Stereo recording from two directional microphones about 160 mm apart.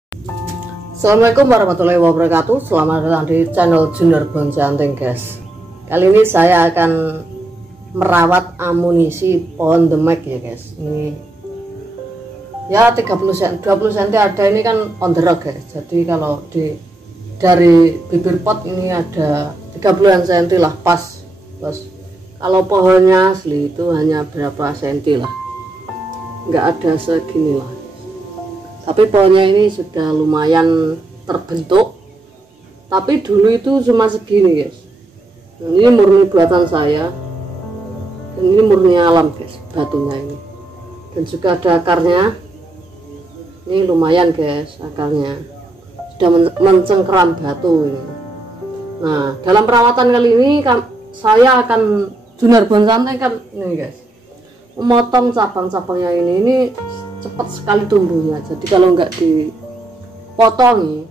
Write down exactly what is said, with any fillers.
Assalamualaikum warahmatullahi wabarakatuh. Selamat datang di channel Junior Boncanting, guys. Kali ini saya akan merawat amunisi pohon demek ya, guys. Ini ya tiga puluh sentimeter, dua puluh sentimeter ada, ini kan on the rock, guys. Jadi kalau di dari bibir pot ini ada tiga puluhan sentimeter lah, pas. Terus kalau pohonnya asli itu hanya berapa senti lah, nggak ada segini lah. Tapi pohonnya ini sudah lumayan terbentuk, tapi dulu itu cuma segini, guys. Dan ini murni buatan saya, dan ini murni alam, guys, batunya ini. Dan juga ada akarnya, ini lumayan, guys, akarnya sudah mencengkeram batu ini. Nah, dalam perawatan kali ini kan saya akan Junior Boncanting kan ini, guys, memotong cabang-cabangnya ini ini cepat sekali tumbuhnya. Jadi kalau nggak dipotongi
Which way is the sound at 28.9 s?
35° right (ahead or behind).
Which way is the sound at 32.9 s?
25° right (ahead or behind).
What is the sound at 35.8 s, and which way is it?
Speech, 25° right (ahead or behind).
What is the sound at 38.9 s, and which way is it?
Speech, 30° right (ahead or behind).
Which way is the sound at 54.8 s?
30° right (ahead or behind).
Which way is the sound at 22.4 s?
20° right (ahead or behind).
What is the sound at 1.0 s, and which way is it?
Speech, 15° right (ahead or behind).